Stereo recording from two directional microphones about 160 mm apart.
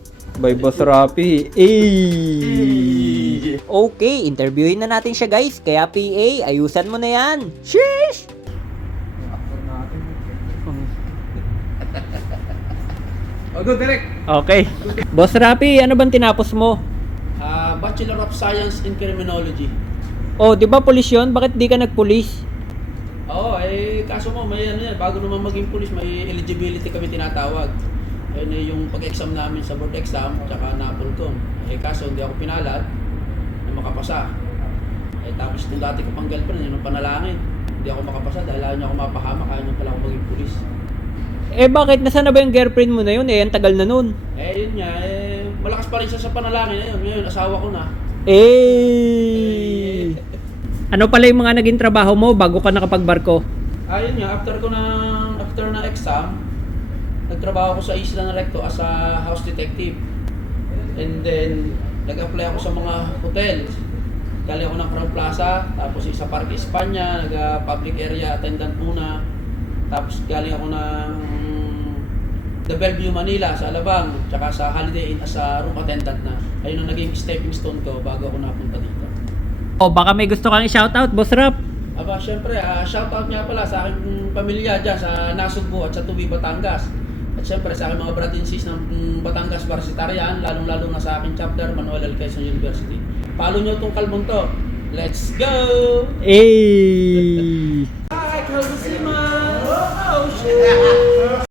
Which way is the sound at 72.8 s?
40° left (ahead or behind).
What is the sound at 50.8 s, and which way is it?
Speech, centre (ahead or behind).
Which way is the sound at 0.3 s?
5° left (ahead or behind).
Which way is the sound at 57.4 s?
40° left (ahead or behind).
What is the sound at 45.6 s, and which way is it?
A woman's voice, 45° left (ahead or behind).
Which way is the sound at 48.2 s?
Centre (ahead or behind).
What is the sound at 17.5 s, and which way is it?
Speech, 40° left (ahead or behind).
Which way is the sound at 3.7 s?
10° right (ahead or behind).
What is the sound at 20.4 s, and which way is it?
Speech, centre (ahead or behind).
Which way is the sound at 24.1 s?
40° left (ahead or behind).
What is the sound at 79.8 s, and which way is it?
Speech, 5° left (ahead or behind).